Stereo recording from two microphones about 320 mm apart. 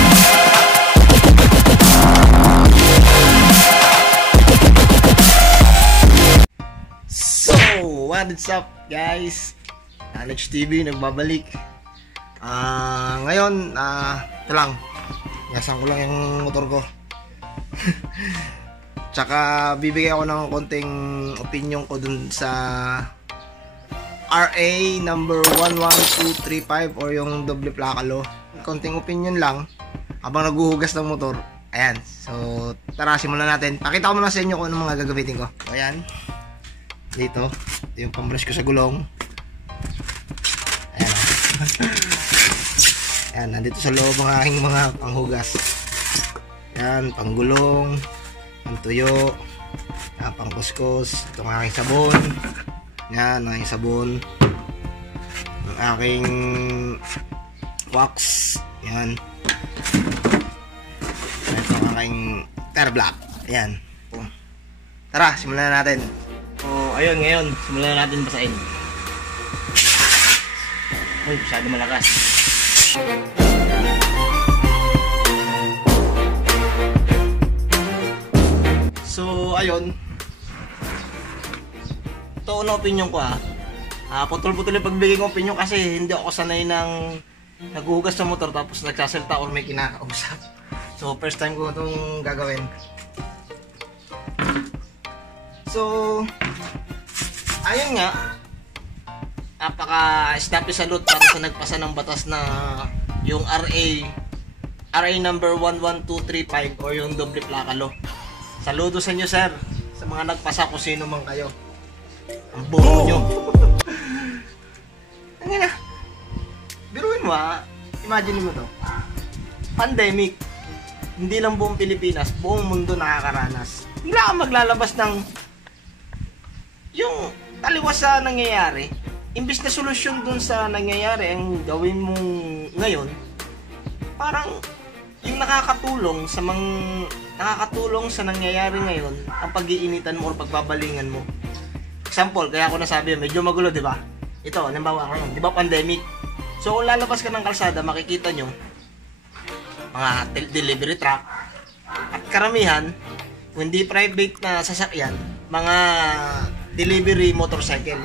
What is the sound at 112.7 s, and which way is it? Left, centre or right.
A man's voice, centre.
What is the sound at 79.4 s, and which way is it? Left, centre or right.
Speech, centre.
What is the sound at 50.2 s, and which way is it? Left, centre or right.
Speech, left.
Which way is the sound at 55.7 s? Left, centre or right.
Left.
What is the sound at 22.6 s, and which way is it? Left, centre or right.
Music, centre.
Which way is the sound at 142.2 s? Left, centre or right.
Centre.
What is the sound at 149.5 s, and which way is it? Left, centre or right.
Speech, centre.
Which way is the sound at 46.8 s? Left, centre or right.
Left.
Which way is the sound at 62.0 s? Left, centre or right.
Left.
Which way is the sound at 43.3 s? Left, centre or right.
Left.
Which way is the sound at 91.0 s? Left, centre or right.
Centre.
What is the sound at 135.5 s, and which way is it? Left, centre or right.
Speech, centre.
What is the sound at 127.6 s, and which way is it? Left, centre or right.
Speech, centre.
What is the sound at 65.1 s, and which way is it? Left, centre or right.
A man's voice, centre.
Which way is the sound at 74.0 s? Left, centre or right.
Centre.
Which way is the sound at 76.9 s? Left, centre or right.
Centre.